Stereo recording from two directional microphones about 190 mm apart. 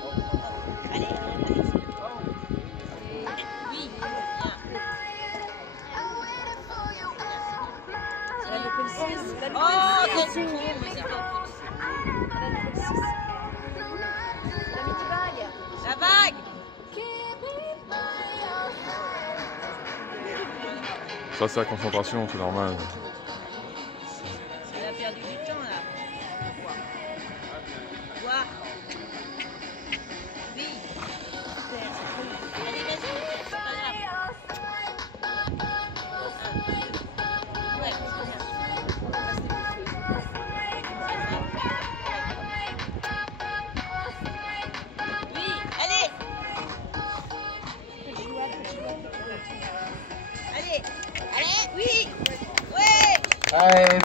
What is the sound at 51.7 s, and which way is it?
Run, 50° left (ahead or behind).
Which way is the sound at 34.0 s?
10° left (ahead or behind).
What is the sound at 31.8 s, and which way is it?
Music, 10° right (ahead or behind).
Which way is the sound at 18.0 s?
20° left (ahead or behind).